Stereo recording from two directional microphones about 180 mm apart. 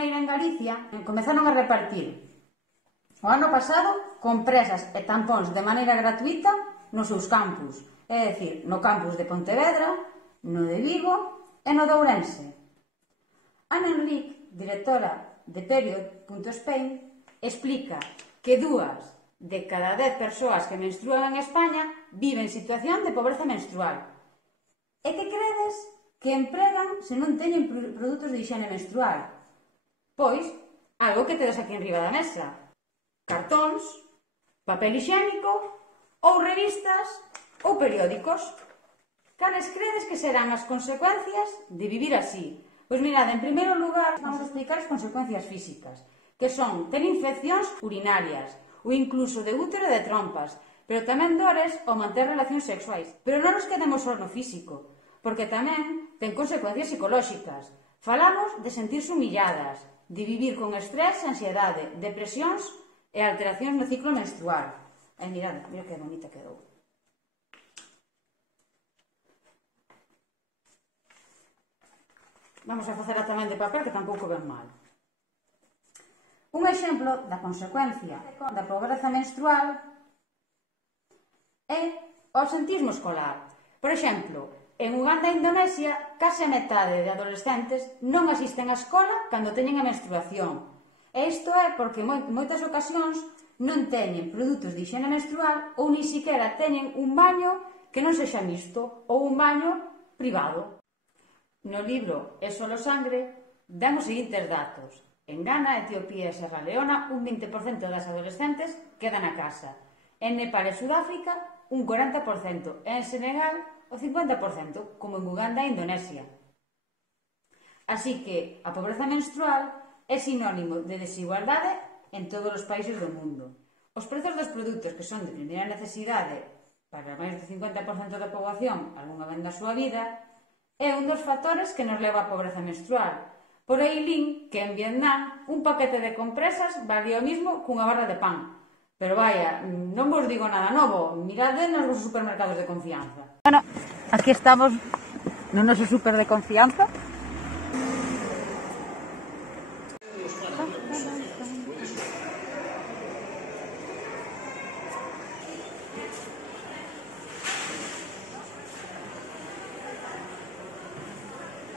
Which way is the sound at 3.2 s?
20° left (ahead or behind).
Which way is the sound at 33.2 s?
35° left (ahead or behind).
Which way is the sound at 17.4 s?
30° left (ahead or behind).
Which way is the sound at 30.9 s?
35° left (ahead or behind).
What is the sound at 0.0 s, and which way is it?
A woman's voice, 25° left (ahead or behind).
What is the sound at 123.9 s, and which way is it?
A woman's voice, 35° left (ahead or behind).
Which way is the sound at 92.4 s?
25° left (ahead or behind).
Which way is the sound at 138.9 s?
35° left (ahead or behind).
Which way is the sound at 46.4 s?
30° left (ahead or behind).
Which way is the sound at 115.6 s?
35° left (ahead or behind).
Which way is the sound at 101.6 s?
35° left (ahead or behind).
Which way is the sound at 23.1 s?
30° left (ahead or behind).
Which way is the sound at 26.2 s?
25° left (ahead or behind).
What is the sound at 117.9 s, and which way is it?
A woman's voice, 35° left (ahead or behind).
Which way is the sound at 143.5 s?
15° right (ahead or behind).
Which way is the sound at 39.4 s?
35° left (ahead or behind).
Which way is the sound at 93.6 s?
25° left (ahead or behind).